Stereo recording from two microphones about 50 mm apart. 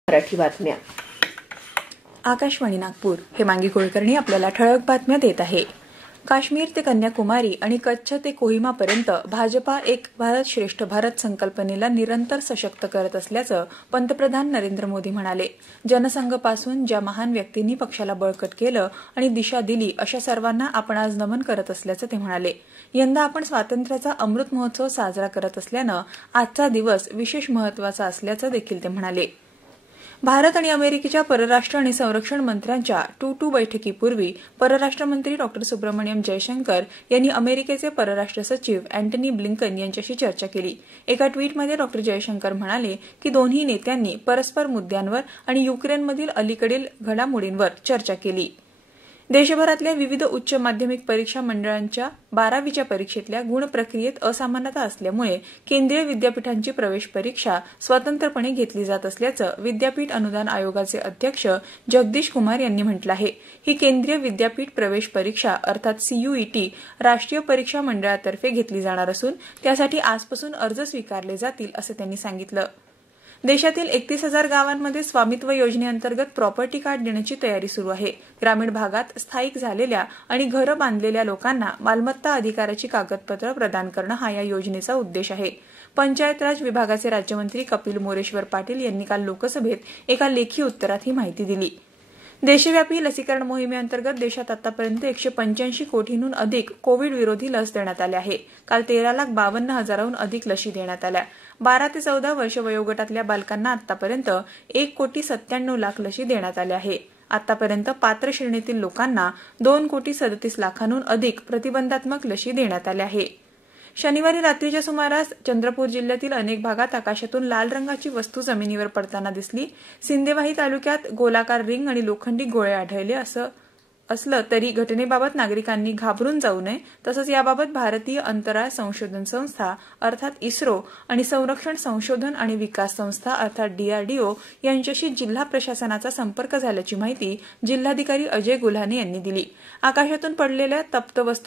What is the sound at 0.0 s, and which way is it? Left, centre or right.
Speech, centre.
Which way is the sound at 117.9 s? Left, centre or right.
Right.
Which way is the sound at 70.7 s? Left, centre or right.
Right.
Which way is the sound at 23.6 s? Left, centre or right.
Right.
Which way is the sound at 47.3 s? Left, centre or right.
Right.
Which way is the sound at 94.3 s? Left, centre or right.
Right.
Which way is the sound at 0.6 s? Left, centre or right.
Left.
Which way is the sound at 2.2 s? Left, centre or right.
Right.